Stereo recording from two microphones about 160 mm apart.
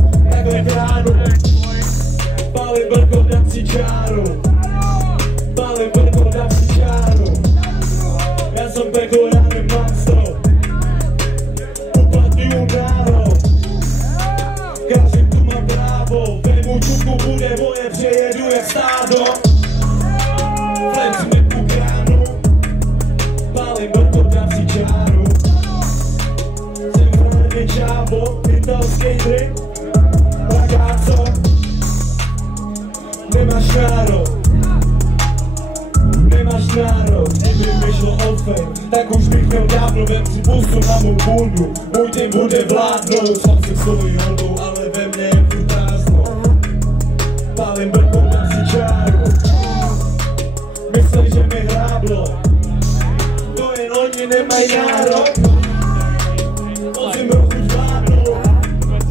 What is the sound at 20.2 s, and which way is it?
Music, 35° left (ahead or behind).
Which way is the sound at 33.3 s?
40° left (ahead or behind).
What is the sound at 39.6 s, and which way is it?
Music, 40° left (ahead or behind).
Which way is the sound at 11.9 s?
45° left (ahead or behind).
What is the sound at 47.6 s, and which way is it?
Music, 35° left (ahead or behind).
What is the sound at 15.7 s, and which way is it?
Music, 45° left (ahead or behind).